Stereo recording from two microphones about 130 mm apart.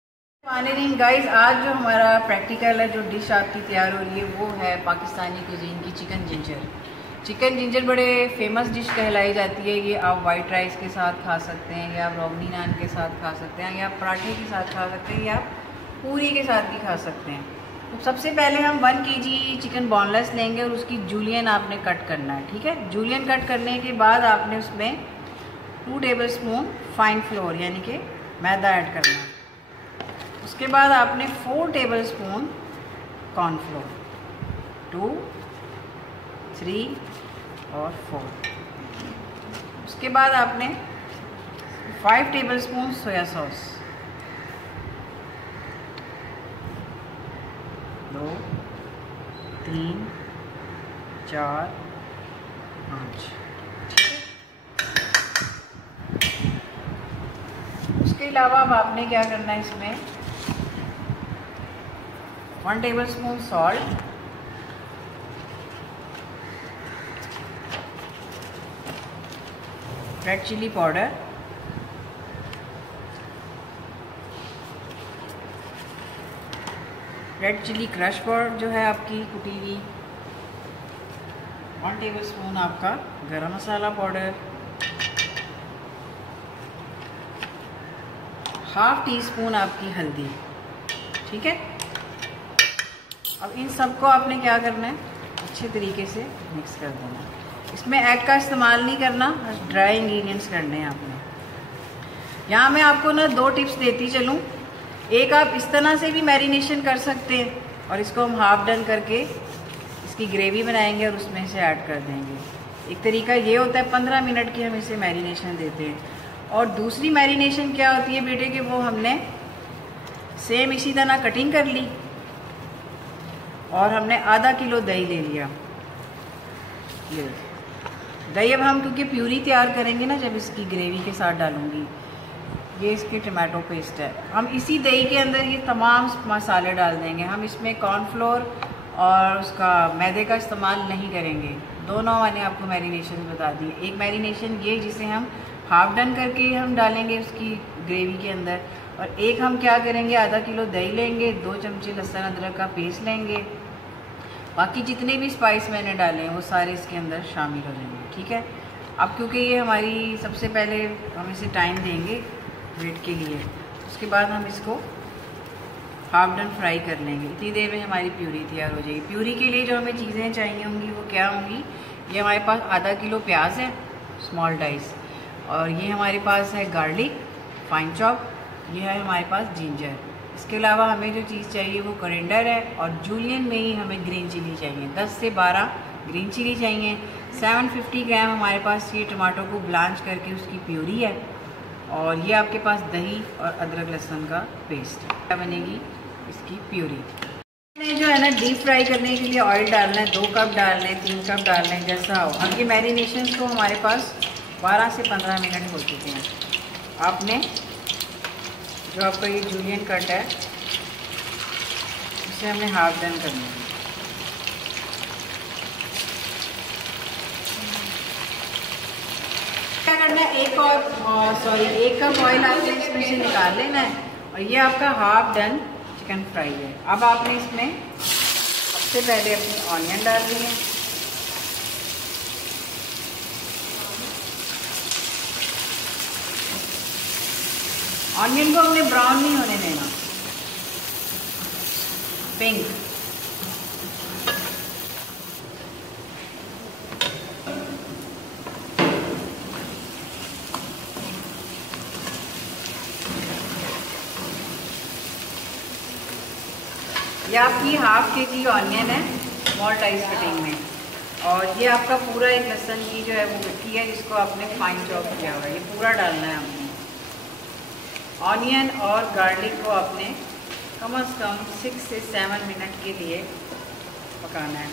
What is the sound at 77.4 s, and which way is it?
Speech, centre (ahead or behind).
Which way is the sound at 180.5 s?
15° right (ahead or behind).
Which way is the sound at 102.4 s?
10° right (ahead or behind).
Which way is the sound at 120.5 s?
5° right (ahead or behind).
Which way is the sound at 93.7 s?
10° right (ahead or behind).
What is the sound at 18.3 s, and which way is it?
A woman's voice, 10° left (ahead or behind).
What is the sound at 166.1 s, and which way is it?
A woman's voice, centre (ahead or behind).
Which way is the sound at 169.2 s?
15° left (ahead or behind).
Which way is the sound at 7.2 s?
Centre (ahead or behind).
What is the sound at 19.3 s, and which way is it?
A woman's voice, centre (ahead or behind).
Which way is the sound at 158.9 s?
5° right (ahead or behind).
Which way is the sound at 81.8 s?
45° left (ahead or behind).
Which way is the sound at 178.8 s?
15° right (ahead or behind).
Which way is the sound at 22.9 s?
Centre (ahead or behind).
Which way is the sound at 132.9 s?
25° right (ahead or behind).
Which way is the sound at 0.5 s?
Centre (ahead or behind).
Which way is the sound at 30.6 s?
Centre (ahead or behind).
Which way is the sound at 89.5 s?
5° left (ahead or behind).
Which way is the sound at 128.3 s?
5° left (ahead or behind).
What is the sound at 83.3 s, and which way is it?
Speech, centre (ahead or behind).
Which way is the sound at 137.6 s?
10° right (ahead or behind).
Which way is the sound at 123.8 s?
10° right (ahead or behind).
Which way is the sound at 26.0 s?
Centre (ahead or behind).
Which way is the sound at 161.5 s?
10° left (ahead or behind).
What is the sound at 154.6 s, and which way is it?
A woman's voice, 5° right (ahead or behind).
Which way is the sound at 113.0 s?
5° right (ahead or behind).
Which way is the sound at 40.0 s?
Centre (ahead or behind).